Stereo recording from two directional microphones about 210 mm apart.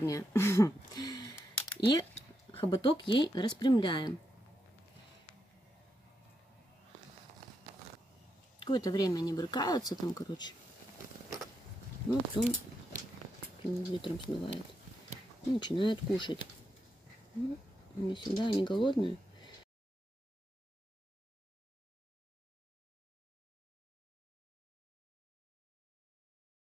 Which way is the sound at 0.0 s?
15° left (ahead or behind).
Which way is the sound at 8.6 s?
20° left (ahead or behind).